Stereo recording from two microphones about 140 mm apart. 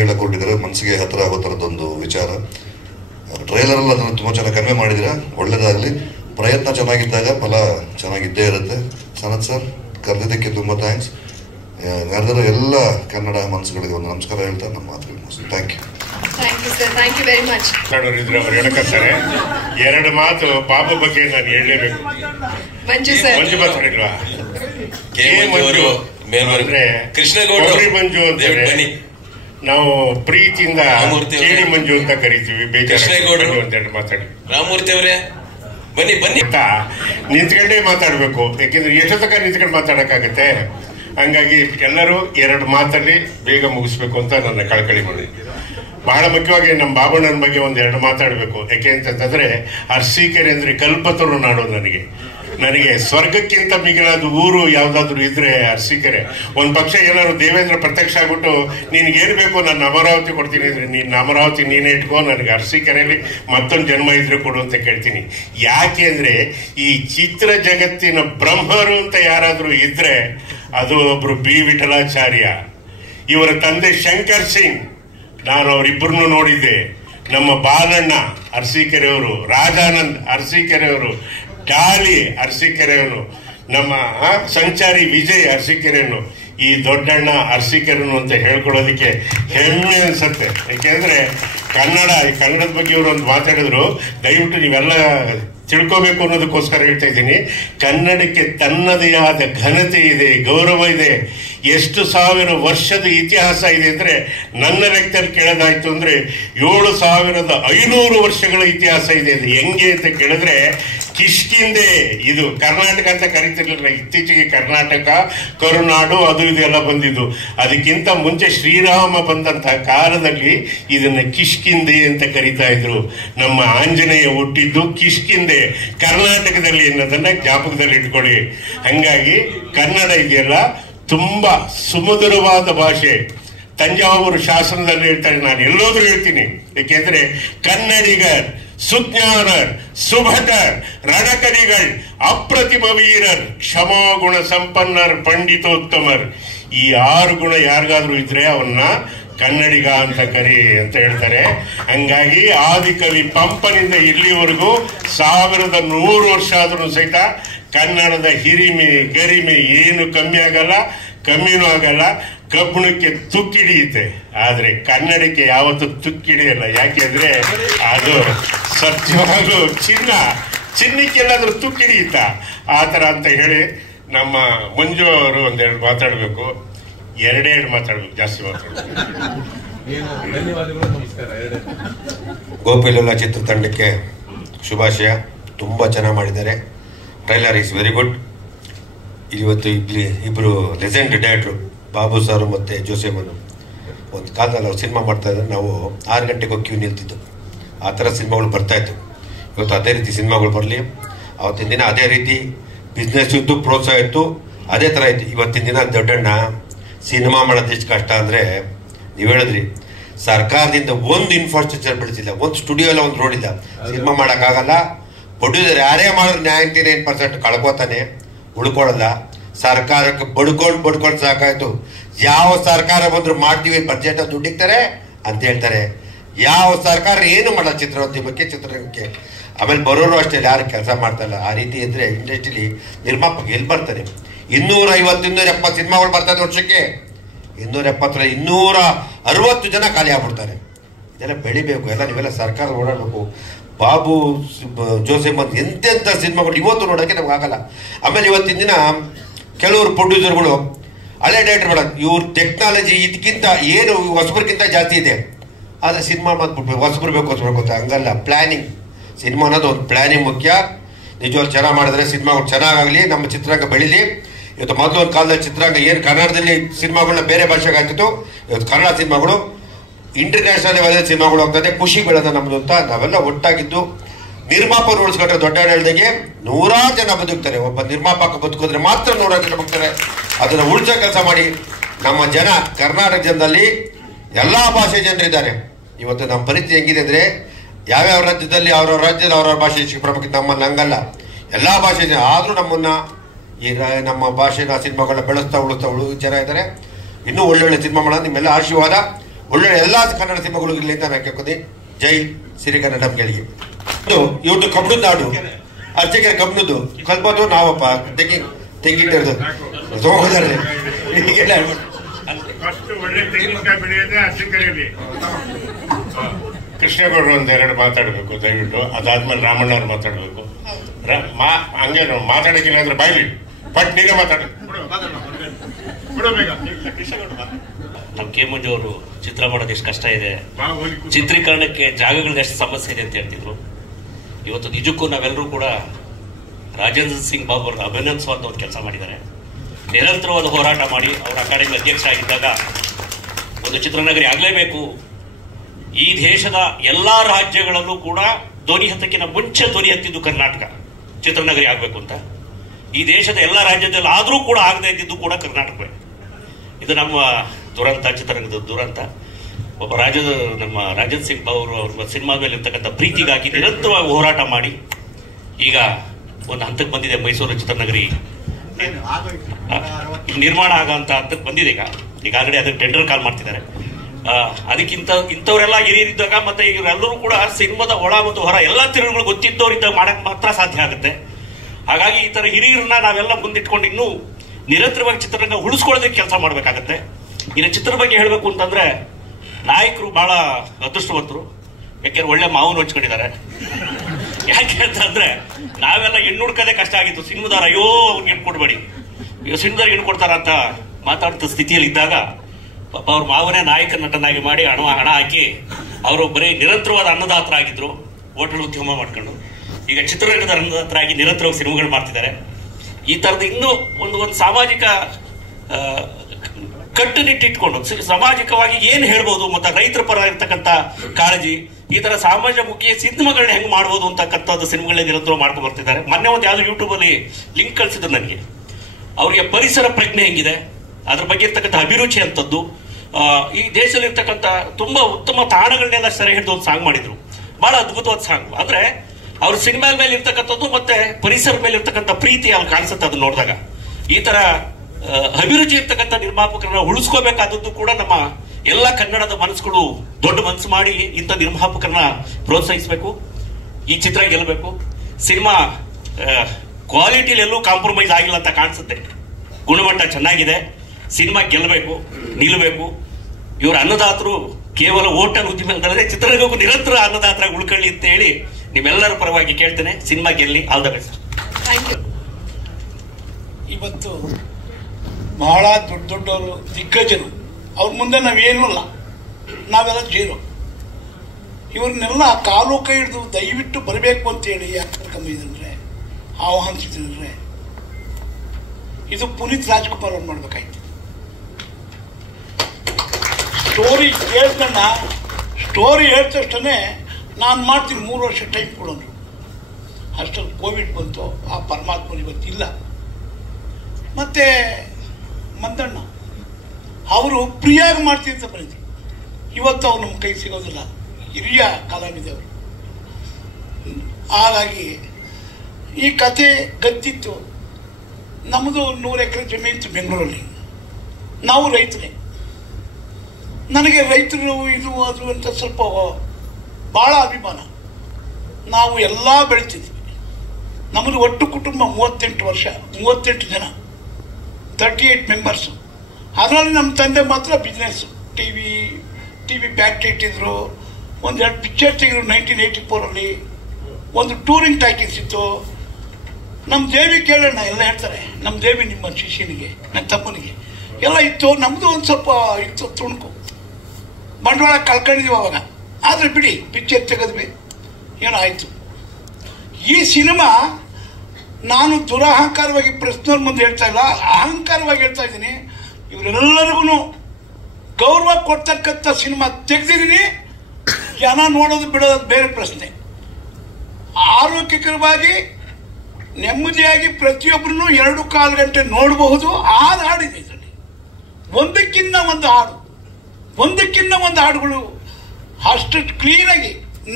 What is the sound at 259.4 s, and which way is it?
A man's voice, 60° right (ahead or behind).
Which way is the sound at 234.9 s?
60° right (ahead or behind).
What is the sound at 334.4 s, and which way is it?
A man's voice, 55° right (ahead or behind).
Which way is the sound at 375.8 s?
55° right (ahead or behind).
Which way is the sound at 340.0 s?
60° right (ahead or behind).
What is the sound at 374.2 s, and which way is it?
A man's voice, 55° right (ahead or behind).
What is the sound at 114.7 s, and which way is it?
A man's voice, 60° right (ahead or behind).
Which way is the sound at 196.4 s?
55° right (ahead or behind).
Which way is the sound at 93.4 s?
65° right (ahead or behind).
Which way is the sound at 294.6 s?
60° right (ahead or behind).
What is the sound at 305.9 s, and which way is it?
A man's voice, 60° right (ahead or behind).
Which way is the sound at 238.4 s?
60° right (ahead or behind).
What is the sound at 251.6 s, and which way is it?
A man's voice, 60° right (ahead or behind).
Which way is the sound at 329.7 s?
55° right (ahead or behind).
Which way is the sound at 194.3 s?
55° right (ahead or behind).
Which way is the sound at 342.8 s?
60° right (ahead or behind).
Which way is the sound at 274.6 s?
55° right (ahead or behind).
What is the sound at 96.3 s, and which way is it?
A man's voice, 60° right (ahead or behind).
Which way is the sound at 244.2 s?
60° right (ahead or behind).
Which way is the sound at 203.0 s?
55° right (ahead or behind).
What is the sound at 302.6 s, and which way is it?
A man's voice, 60° right (ahead or behind).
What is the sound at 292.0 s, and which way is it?
A man's voice, 55° right (ahead or behind).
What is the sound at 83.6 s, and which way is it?
A man's voice, 60° right (ahead or behind).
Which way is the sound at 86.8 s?
60° right (ahead or behind).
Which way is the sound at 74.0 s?
65° right (ahead or behind).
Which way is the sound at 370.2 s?
55° right (ahead or behind).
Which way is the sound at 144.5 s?
60° right (ahead or behind).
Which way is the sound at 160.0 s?
55° right (ahead or behind).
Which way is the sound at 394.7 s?
50° right (ahead or behind).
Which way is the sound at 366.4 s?
55° right (ahead or behind).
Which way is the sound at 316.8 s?
60° right (ahead or behind).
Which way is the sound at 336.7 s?
55° right (ahead or behind).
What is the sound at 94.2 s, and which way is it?
A man's voice, 60° right (ahead or behind).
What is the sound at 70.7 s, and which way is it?
A man's voice, 65° right (ahead or behind).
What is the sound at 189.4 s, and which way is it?
A man's voice, 55° right (ahead or behind).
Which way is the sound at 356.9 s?
55° right (ahead or behind).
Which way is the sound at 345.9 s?
55° right (ahead or behind).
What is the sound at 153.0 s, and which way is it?
A man's voice, 60° right (ahead or behind).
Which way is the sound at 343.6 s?
60° right (ahead or behind).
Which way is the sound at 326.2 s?
15° right (ahead or behind).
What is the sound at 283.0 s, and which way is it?
A man's voice, 55° right (ahead or behind).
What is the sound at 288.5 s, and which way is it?
A man's voice, 55° right (ahead or behind).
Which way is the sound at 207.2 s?
55° right (ahead or behind).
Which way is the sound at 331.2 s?
55° right (ahead or behind).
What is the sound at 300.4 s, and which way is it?
A man's voice, 60° right (ahead or behind).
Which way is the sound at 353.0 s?
55° right (ahead or behind).